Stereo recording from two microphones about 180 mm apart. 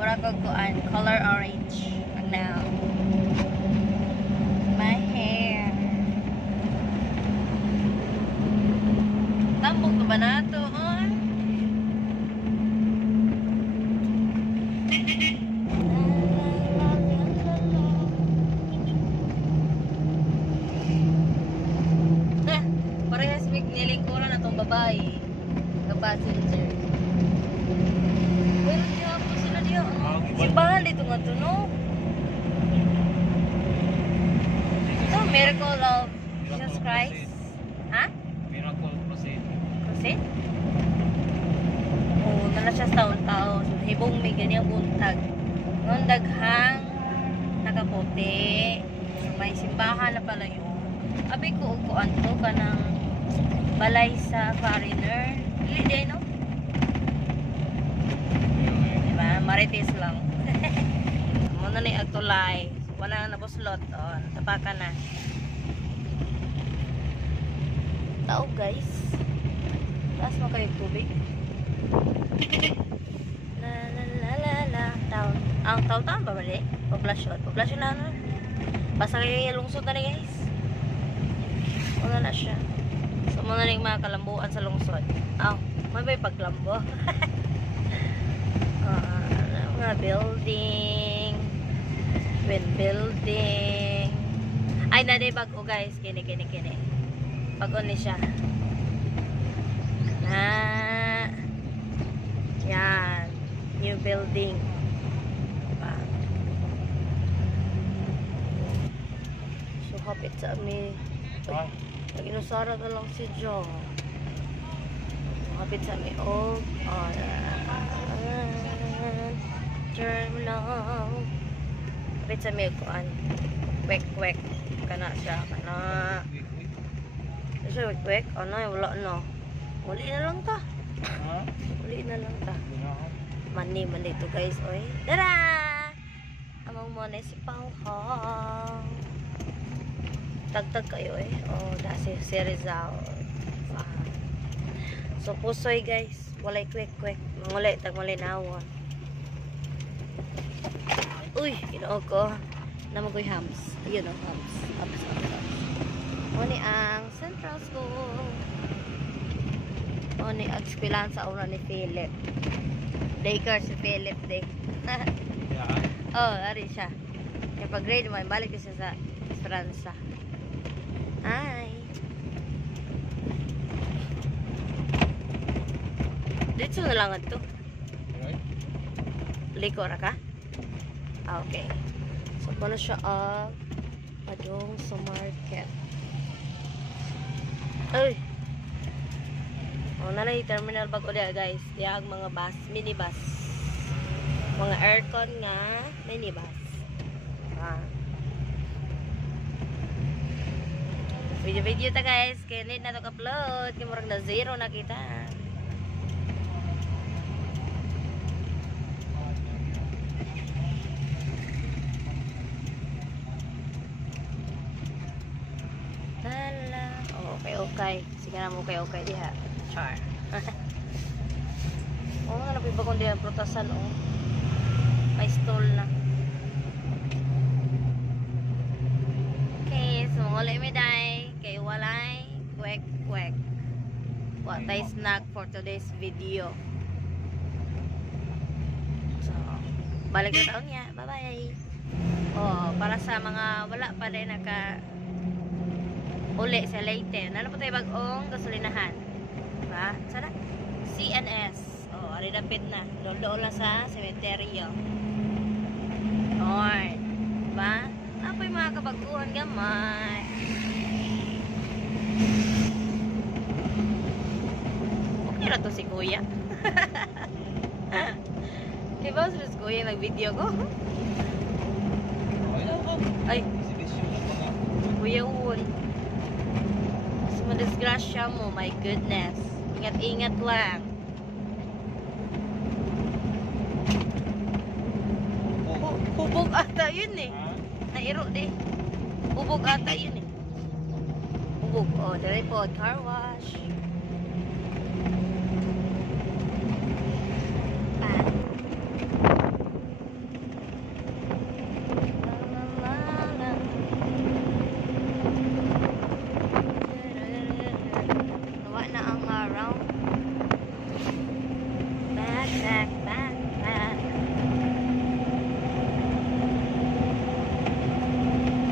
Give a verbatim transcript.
Mura ko kuan color orange now. My hair. Tambok ba na to? Oh? Ah, parehas mig nilingkuran atong babae. Ka-passenger. Pero diyo ako sila diyo. Si Bahal dito nga to, no? Ito, Miracle of Jesus Christ. Ha? Miracle Crusade. Crusade? Oo, nala siya sa taon-taon. So, hibong may ganyang buntag. Noong daghang nakaputi. So, may simbahan na pala yun. Abi ko, ukuan to ka ng balay sa foreigner. Dili day, no? Diba? Marites lang. Muna ni agtulay. Wala na nabuslot. O, tapakan na. Tao, guys. Taas mo kayo tubig. La la la la la. Taon. Ang taon-taon ba bali? Poblasyon. Poblasyon na ano. Basta kayo lungsod na ni guys. Wala na siya. So, muna rin mga kalambuan sa lungsod. Aw, may may paglambo. uh, mga building. With building. Ay, naday bago guys. Kini, kini, kini. Bago ni siya. Na. Yan. New building. Diba? So, hapit sa amin. Nag-inusara na lang si Joe. Hapit sa amin. Oh, turn lang. Hapit sa amin. Kuan. Kwek-kwek. Kana siya. Kana. Ano siya kwek-kwek? Ano? Wala na. Muli na lang ta. Muli na lang ta. Mani, mani to guys. Oy. Tara! Amang mo na si Pauhong. Tagtag kayo eh. Oh, dasi si Rizal. Ah. So, pusoy guys. Walay kwek-kwek. Mangulay, tagmulay nawon. Uy, inoog ko. Namagoy hams. Ayun o, hams. Hams, hams, hams. Muni ang Central School. Muni ang skwilan sa una ni Philip. Daycare si Philip day. Oh, ari siya. Yung pag-grade mo, balik siya sa Esperanza. Hi. Dito na lang ito. Right? Liko ra ka? Ah, okay. So, paano siya ang uh, adong sa market. Ay! O, oh, nanay terminal bag ulit, guys. Diag mga bus, minibus. Mga aircon nga minibus. Ah. Video-video ta, guys. Kaya late na ito ka-upload. Kaya murag na zero na kita. Hala. Oh, okay, okay. Sige na mo, okay, okay. Diha. Char. Oo, oh, napiba kong diha prutasan, oh. May stall na. Okay, so wala mi day. Kay walay. Kwek, kwek. What a snack for today's video. So, balik na taon niya. Bye-bye. Oh, para sa mga wala pa rin naka uli sa Leyte. Nalo po tayo bagong gasolinahan. Diba? Sana? C N S. Oh, arinapit na. Doon-doon lang sa cemetery. Alright. Diba? Apa yung mga kabaguhan gamay? Okay na to si Kuya. Diba si Kuya nag-video ko? Ay. Kuya Uul. Madisgrasya mo, my goodness. Ingat-ingat lang. Hubog ata yun eh. Nairo di. Hubog ata yun eh. Hubog. Oh, dari po. Car wash. Ah. Nawa na ang araw. Back, back, back, back.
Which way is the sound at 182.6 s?
25° right (ahead or behind).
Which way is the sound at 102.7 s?
10° left (ahead or behind).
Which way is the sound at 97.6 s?
5° right (ahead or behind).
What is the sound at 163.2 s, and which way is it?
Speech, 10° left (ahead or behind).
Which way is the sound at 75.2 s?
Centre (ahead or behind).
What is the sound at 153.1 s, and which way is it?
Speech, 35° right (ahead or behind).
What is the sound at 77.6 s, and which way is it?
Speech, 5° left (ahead or behind).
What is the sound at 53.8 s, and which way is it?
Speech, centre (ahead or behind).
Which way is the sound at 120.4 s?
5° right (ahead or behind).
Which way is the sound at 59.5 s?
Centre (ahead or behind).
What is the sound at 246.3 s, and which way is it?
Speech, centre (ahead or behind).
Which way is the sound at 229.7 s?
Centre (ahead or behind).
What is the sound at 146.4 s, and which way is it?
Speech, 10° right (ahead or behind).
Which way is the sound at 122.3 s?
Centre (ahead or behind).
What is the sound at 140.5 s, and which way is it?
Speech, 5° right (ahead or behind).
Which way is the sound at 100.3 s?
Centre (ahead or behind).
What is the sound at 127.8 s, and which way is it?
Speech, 5° left (ahead or behind).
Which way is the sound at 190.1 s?
15° left (ahead or behind).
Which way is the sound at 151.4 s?
Centre (ahead or behind).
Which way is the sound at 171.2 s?
Centre (ahead or behind).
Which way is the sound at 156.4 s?
20° right (ahead or behind).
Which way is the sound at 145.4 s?
5° left (ahead or behind).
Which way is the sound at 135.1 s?
5° right (ahead or behind).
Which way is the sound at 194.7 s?
30° left (ahead or behind).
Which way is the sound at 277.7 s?
Centre (ahead or behind).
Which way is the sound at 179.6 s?
Centre (ahead or behind).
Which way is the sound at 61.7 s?
Centre (ahead or behind).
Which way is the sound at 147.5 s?
Centre (ahead or behind).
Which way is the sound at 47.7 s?
Centre (ahead or behind).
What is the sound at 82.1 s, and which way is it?
Speech, 10° left (ahead or behind).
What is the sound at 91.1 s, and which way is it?
Vehicle, 10° right (ahead or behind).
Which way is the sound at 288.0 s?
Centre (ahead or behind).